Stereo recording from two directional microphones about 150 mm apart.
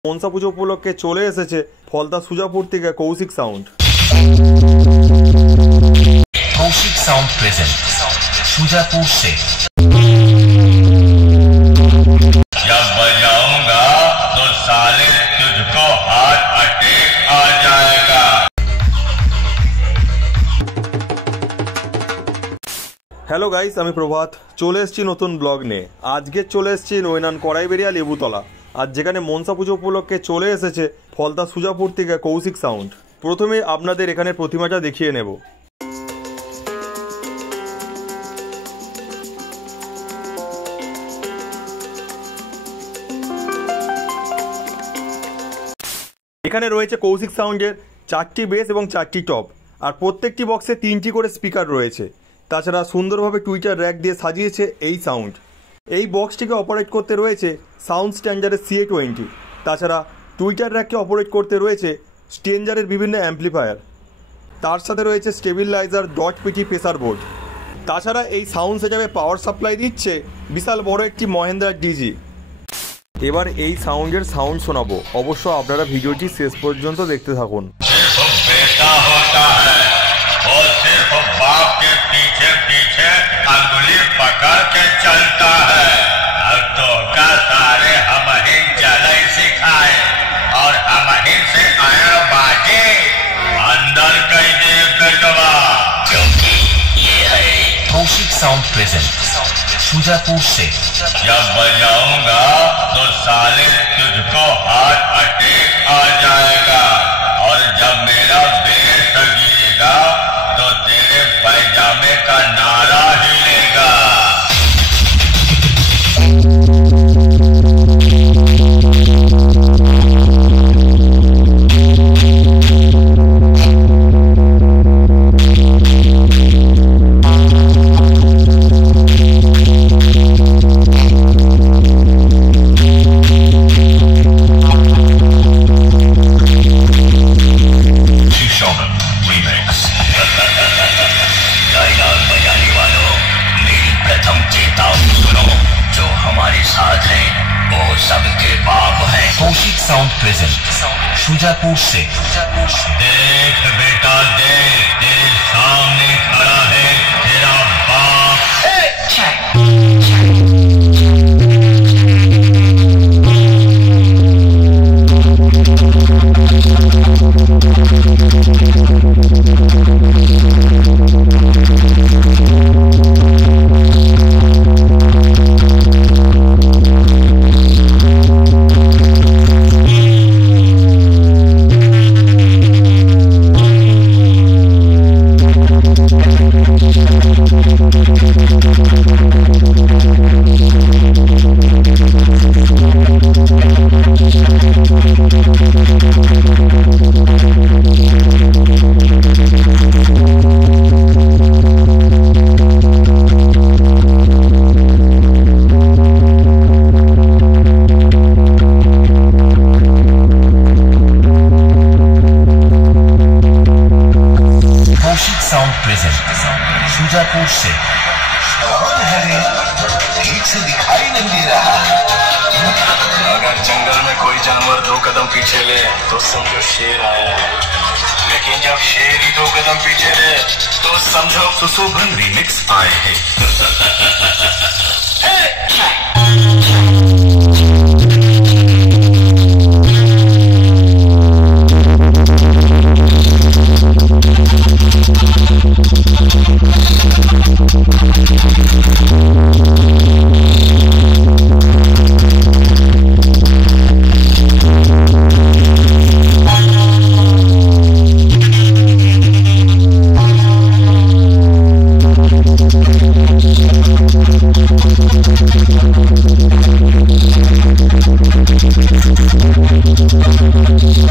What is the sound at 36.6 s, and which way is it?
Music, centre (ahead or behind).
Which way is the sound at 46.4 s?
10° left (ahead or behind).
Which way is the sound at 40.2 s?
Centre (ahead or behind).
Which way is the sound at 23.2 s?
20° left (ahead or behind).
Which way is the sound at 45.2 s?
Centre (ahead or behind).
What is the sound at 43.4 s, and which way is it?
Music, centre (ahead or behind).